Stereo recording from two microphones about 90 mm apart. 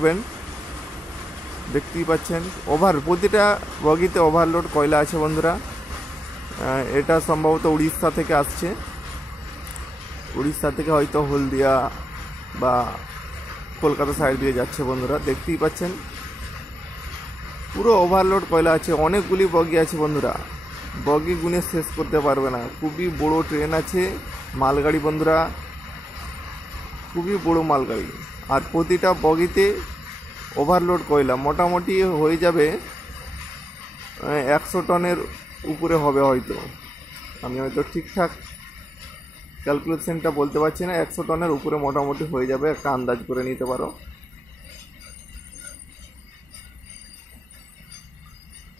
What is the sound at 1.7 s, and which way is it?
Speech, 15° left (ahead or behind).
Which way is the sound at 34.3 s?
15° left (ahead or behind).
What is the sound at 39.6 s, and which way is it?
Speech, 20° left (ahead or behind).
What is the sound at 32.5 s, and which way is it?
Speech, 15° left (ahead or behind).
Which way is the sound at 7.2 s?
30° left (ahead or behind).